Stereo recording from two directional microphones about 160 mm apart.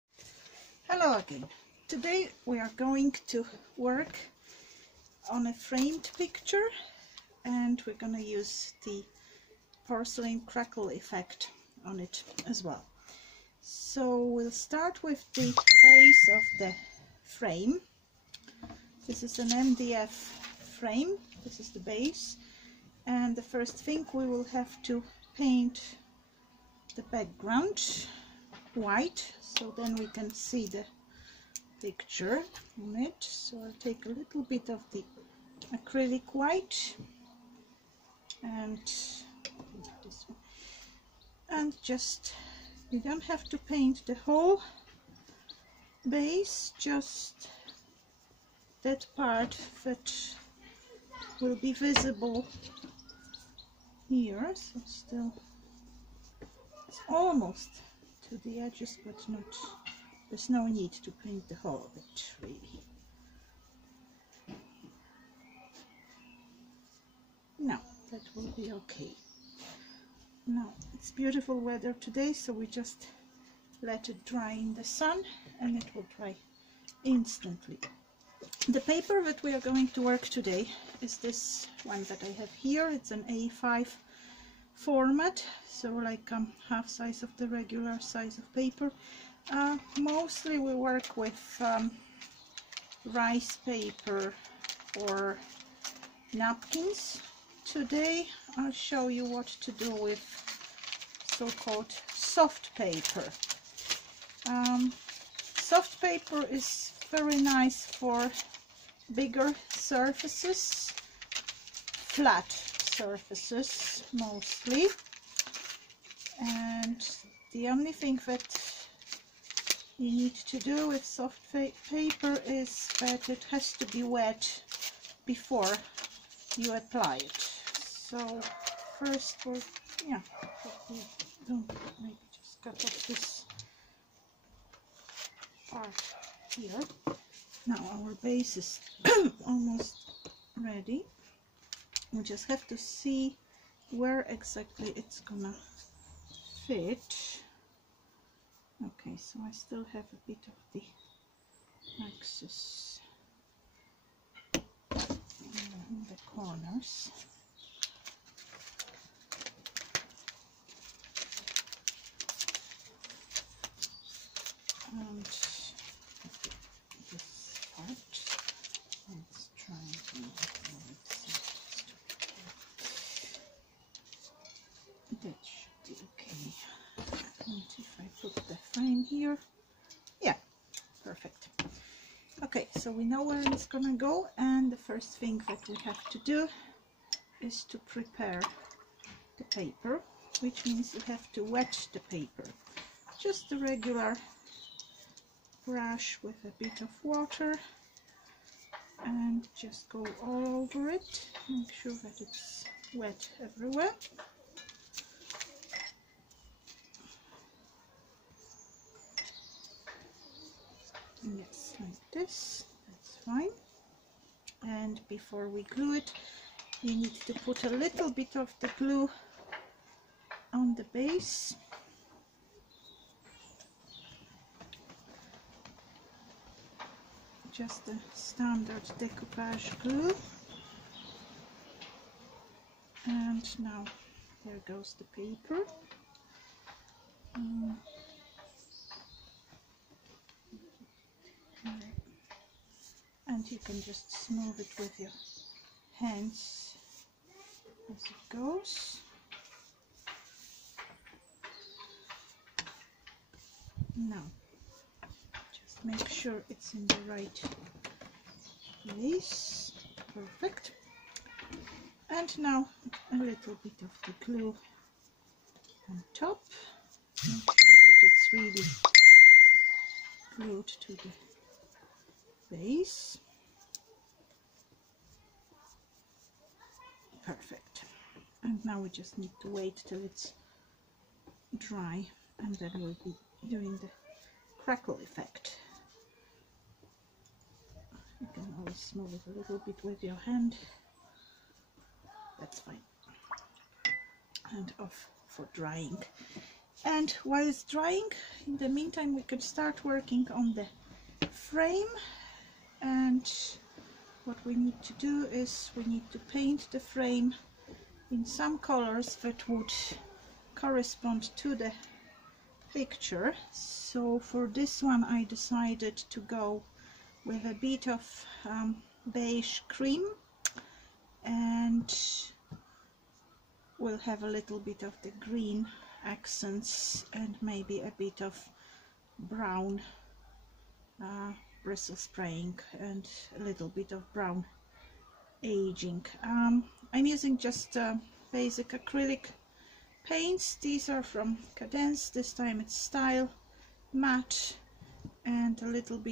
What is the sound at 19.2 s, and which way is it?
Speech, 35° right (ahead or behind).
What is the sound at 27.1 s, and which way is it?
Speech, 35° right (ahead or behind).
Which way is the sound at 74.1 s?
40° right (ahead or behind).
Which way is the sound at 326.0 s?
40° right (ahead or behind).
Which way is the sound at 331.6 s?
40° right (ahead or behind).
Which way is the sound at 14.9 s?
35° right (ahead or behind).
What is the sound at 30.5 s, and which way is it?
Speech, 35° right (ahead or behind).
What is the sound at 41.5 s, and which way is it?
Speech, 35° right (ahead or behind).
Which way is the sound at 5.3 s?
40° right (ahead or behind).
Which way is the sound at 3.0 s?
30° right (ahead or behind).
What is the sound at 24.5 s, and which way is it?
Speech, 35° right (ahead or behind).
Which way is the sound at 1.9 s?
45° right (ahead or behind).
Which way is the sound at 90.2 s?
35° right (ahead or behind).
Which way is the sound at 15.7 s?
70° left (ahead or behind).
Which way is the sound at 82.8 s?
45° right (ahead or behind).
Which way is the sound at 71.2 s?
30° right (ahead or behind).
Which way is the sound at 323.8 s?
35° right (ahead or behind).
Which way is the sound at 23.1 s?
35° right (ahead or behind).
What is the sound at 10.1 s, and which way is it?
Speech, 35° right (ahead or behind).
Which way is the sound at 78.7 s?
35° right (ahead or behind).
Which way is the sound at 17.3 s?
35° right (ahead or behind).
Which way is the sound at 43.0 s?
35° right (ahead or behind).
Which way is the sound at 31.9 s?
35° right (ahead or behind).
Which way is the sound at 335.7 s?
40° right (ahead or behind).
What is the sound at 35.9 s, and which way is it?
Speech, 35° right (ahead or behind).